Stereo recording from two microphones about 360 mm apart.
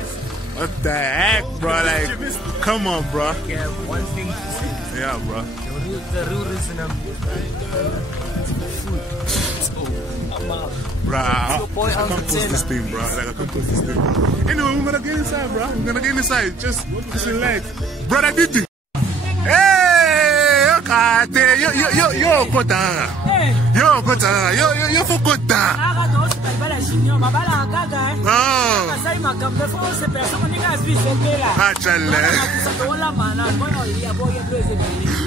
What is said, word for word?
What the heck, bro? Like, come on, bro. Okay, I have one thing to say. Yeah, bro. The real, the real reason I'm here, food. I'm out. Bro, I, I can't post this thing, bro. Like, I can't post this thing. Anyway, we're gonna get inside, bro. We're gonna get inside. Just, just relax. Bro, I did it. Hey, okay. Yo, yo, yo, yo, kota. Yo, kota. Yo, yo, yo, for kota. Oh. Ah,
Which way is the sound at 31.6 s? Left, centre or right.
Centre.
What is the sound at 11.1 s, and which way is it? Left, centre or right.
A man's voice, centre.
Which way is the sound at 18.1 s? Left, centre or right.
Centre.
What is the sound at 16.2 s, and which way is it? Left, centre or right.
A man's voice, centre.